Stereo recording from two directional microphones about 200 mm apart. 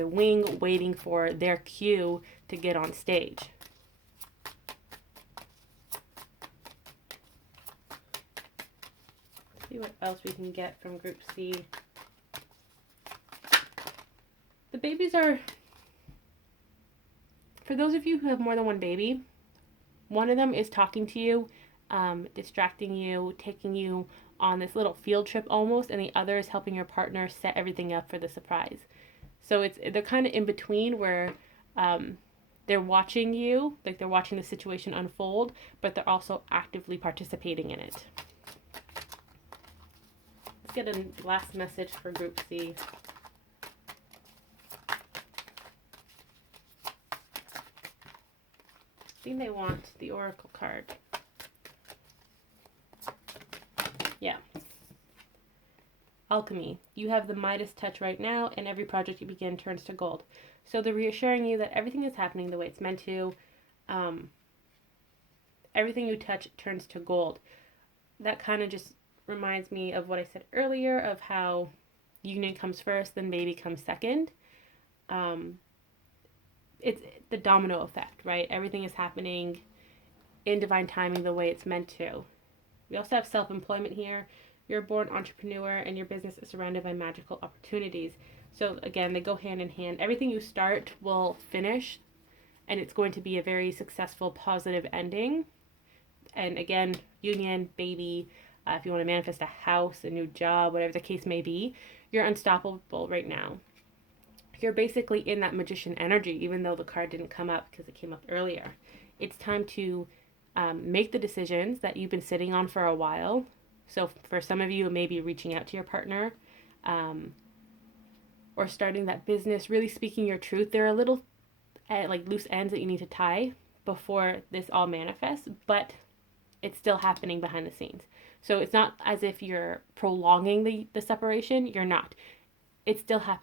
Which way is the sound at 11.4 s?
15° right (ahead or behind).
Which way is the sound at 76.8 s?
35° right (ahead or behind).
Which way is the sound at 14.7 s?
35° right (ahead or behind).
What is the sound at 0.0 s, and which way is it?
Speech, 40° right (ahead or behind).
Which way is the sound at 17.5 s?
40° right (ahead or behind).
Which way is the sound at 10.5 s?
35° right (ahead or behind).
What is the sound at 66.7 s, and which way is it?
Speech, 40° right (ahead or behind).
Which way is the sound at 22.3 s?
35° right (ahead or behind).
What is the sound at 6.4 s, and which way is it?
Shuffling cards, 15° right (ahead or behind).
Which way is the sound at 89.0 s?
35° right (ahead or behind).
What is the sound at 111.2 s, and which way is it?
A woman's voice, 35° right (ahead or behind).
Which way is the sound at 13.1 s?
15° right (ahead or behind).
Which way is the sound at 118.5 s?
40° right (ahead or behind).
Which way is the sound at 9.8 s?
15° right (ahead or behind).